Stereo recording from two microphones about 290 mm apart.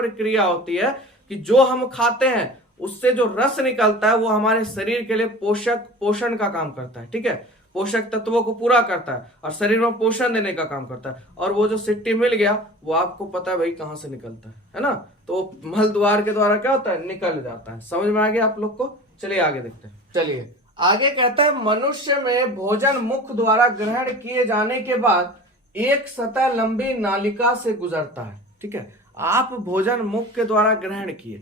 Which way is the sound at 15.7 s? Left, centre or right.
Centre.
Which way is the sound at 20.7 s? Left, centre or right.
Centre.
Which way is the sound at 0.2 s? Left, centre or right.
Centre.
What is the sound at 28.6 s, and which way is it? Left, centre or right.
Speech, centre.